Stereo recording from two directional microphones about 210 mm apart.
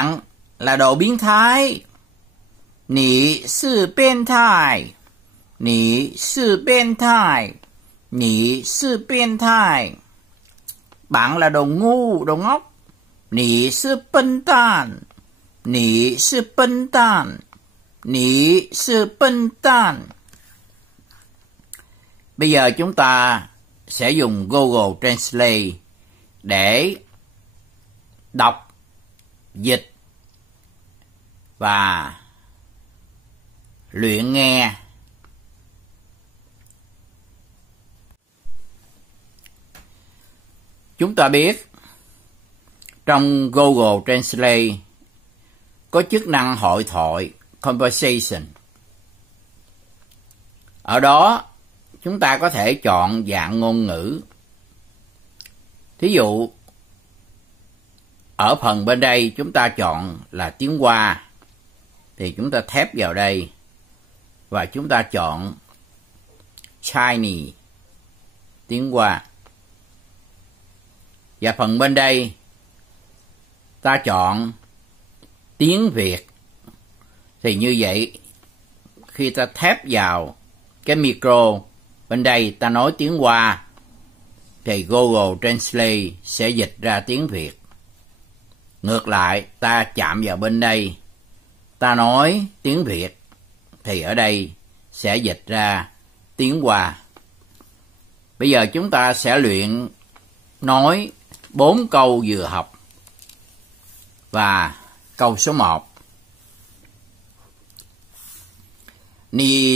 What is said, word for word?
là đồ biến thái. Nǐ sư biến thái. Nǐ sư biến thái. Nǐ sư biến thái. Bạn là đồ ngu, đồ ngốc. Nǐ sư笨蛋. Nǐ sư笨蛋. Nǐ sư笨蛋. Bây giờ chúng ta sẽ dùng Google Translate để đọc, dịch và luyện nghe. Chúng ta biết trong Google Translate có chức năng hội thoại conversation. Ở đó chúng ta có thể chọn dạng ngôn ngữ. Thí dụ ở phần bên đây chúng ta chọn là tiếng Hoa, thì chúng ta thép vào đây và chúng ta chọn Chinese, tiếng Hoa. Và phần bên đây ta chọn tiếng Việt. Thì như vậy khi ta thép vào cái micro bên đây ta nói tiếng Hoa thì Google Translate sẽ dịch ra tiếng Việt. Ngược lại ta chạm vào bên đây ta nói tiếng Việt thì ở đây sẽ dịch ra tiếng Hoa. Bây giờ chúng ta sẽ luyện nói bốn câu vừa học. Và câu số một. Nǐ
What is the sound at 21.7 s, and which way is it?
Chewing, 10° right (ahead or behind).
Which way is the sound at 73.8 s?
10° right (ahead or behind).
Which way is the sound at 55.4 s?
10° right (ahead or behind).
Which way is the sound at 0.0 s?
15° right (ahead or behind).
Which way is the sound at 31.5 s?
10° right (ahead or behind).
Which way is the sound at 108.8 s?
20° right (ahead or behind).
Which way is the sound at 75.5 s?
10° right (ahead or behind).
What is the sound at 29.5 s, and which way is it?
Speech, 10° right (ahead or behind).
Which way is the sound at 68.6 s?
10° right (ahead or behind).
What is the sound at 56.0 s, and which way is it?
Speech, 10° right (ahead or behind).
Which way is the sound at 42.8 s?
10° right (ahead or behind).